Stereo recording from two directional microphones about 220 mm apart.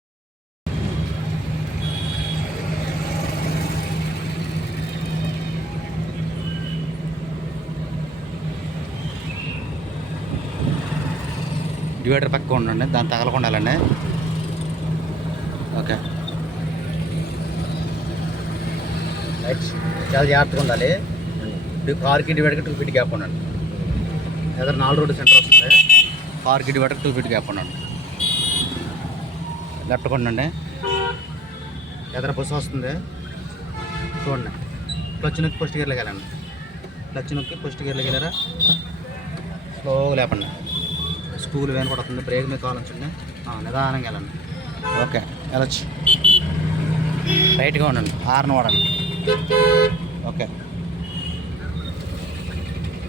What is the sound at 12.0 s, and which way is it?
A man's voice, 45° right (ahead or behind).